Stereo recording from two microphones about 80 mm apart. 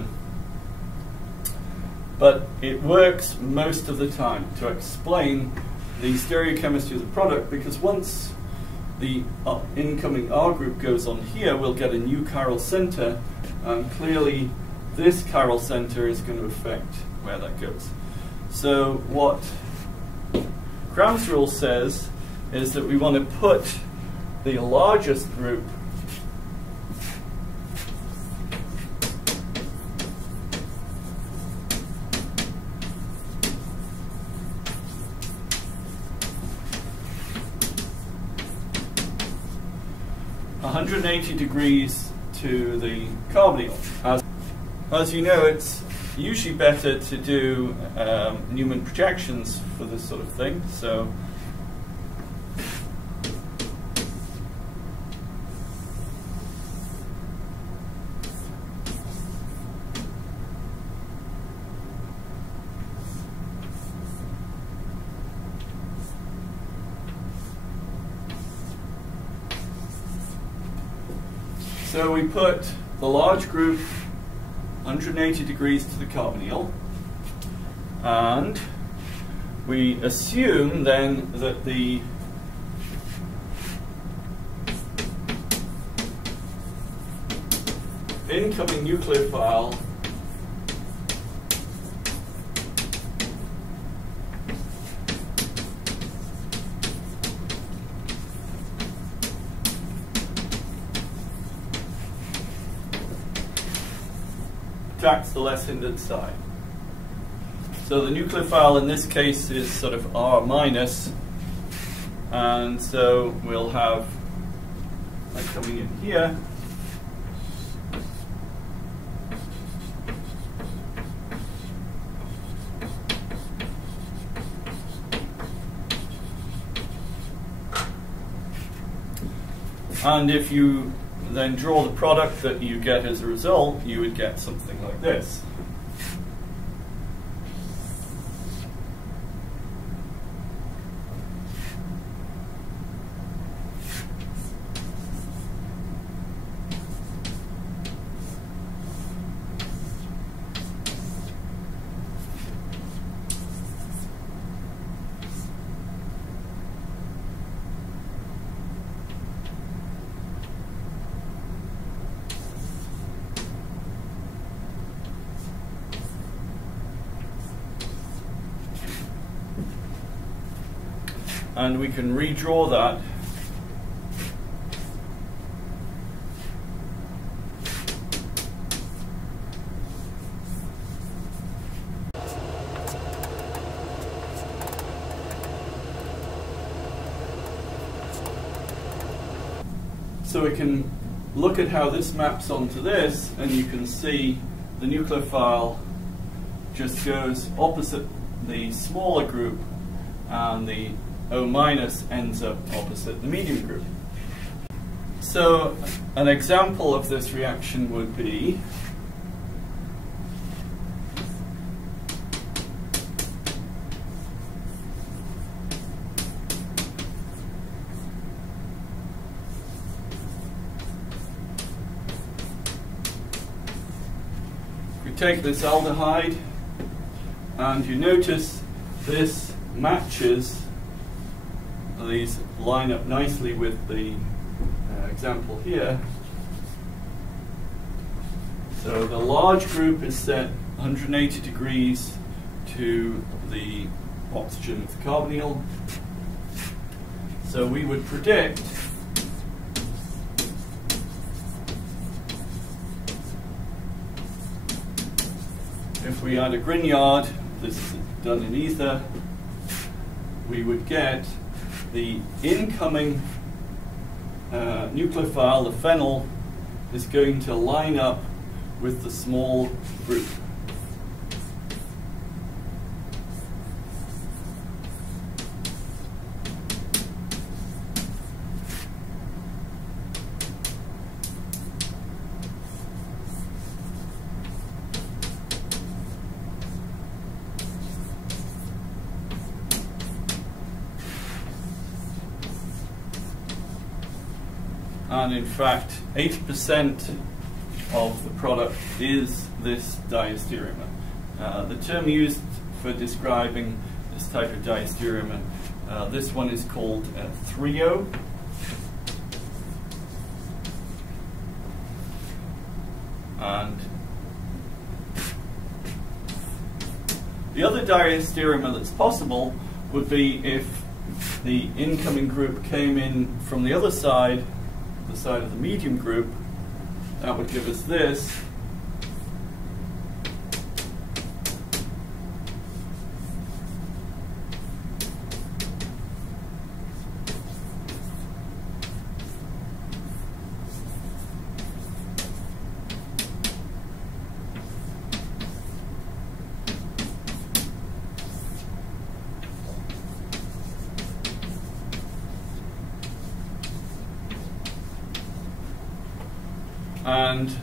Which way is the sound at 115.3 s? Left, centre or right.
Centre.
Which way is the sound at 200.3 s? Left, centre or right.
Centre.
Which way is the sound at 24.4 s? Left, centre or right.
Centre.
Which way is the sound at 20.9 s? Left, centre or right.
Centre.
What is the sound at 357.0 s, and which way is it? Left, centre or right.
Speech, centre.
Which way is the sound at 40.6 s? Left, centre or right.
Centre.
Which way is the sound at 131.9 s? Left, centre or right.
Centre.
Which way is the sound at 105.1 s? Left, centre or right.
Right.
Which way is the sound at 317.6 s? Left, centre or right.
Centre.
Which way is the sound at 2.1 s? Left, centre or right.
Centre.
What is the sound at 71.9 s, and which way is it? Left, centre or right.
Speech, centre.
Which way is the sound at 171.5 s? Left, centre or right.
Centre.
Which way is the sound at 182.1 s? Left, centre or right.
Centre.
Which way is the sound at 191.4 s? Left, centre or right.
Centre.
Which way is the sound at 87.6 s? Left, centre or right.
Centre.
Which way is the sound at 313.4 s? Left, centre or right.
Centre.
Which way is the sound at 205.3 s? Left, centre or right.
Centre.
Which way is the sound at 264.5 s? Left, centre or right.
Centre.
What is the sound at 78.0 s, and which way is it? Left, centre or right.
Speech, centre.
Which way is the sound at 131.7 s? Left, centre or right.
Centre.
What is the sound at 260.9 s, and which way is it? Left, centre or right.
Speech, centre.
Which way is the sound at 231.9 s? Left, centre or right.
Centre.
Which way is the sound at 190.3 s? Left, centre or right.
Centre.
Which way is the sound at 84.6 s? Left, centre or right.
Centre.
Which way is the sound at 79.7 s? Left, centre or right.
Centre.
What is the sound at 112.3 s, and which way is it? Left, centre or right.
Speech, centre.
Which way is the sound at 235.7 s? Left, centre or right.
Centre.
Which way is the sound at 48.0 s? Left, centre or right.
Centre.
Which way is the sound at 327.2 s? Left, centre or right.
Centre.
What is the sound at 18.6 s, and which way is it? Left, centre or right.
Speech, centre.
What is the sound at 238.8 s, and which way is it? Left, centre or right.
Speech, centre.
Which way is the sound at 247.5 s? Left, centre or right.
Centre.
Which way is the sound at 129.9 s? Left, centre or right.
Centre.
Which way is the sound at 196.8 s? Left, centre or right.
Centre.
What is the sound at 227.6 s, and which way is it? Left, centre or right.
A man's voice, centre.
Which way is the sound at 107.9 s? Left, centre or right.
Centre.